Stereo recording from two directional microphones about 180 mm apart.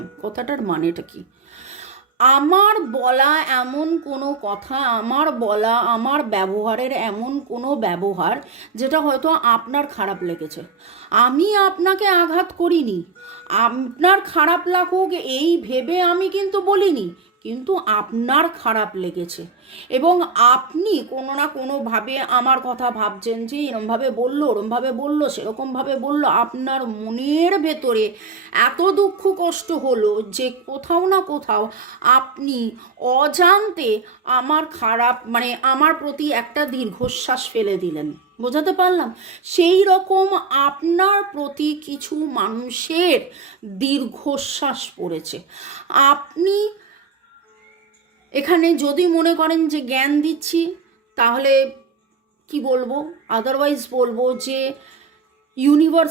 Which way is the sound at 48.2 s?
50° right (ahead or behind).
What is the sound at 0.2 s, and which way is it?
Speech, 50° right (ahead or behind).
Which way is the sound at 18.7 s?
30° right (ahead or behind).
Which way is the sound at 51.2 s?
50° right (ahead or behind).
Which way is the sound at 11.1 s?
45° right (ahead or behind).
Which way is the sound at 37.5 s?
35° right (ahead or behind).